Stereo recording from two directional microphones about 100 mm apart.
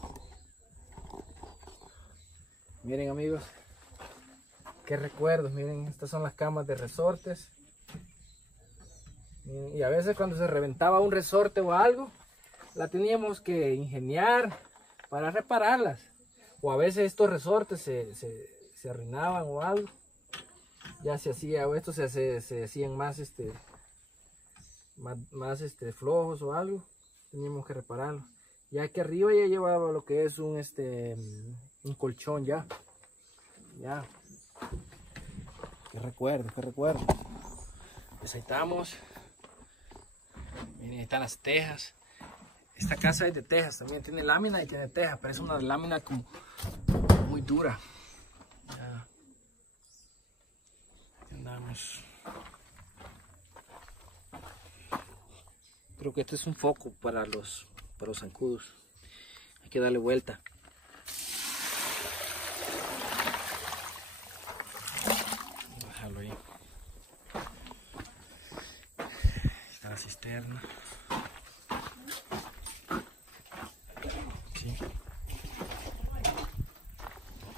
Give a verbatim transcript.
Miren amigos, qué recuerdos. Miren, estas son las camas de resortes. Miren, y a veces cuando se reventaba un resorte o algo, la teníamos que ingeniar para repararlas. O a veces estos resortes se, se, se arruinaban o algo. Ya se hacía, o estos se, se, se hacían más, este, más, más este, flojos o algo. Teníamos que repararlos. Ya que arriba ya llevaba lo que es un, este, un colchón ya. Ya. Qué recuerdo, qué recuerdo. Pues ahí estamos. Miren, ahí están las tejas. Esta casa es de tejas, también tiene lámina y tiene tejas, pero es una lámina como muy dura. Ya. Andamos. Creo que este es un foco para los, para los zancudos. Hay que darle vuelta. Voy a dejarlo ahí. Ahí está la cisterna. Sí.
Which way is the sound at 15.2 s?
5° right (ahead or behind).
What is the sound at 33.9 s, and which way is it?
Wild animals, centre (ahead or behind).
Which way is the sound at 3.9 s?
15° right (ahead or behind).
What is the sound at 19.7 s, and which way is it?
Typewriter, 20° left (ahead or behind).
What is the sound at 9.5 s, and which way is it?
Speech, 30° right (ahead or behind).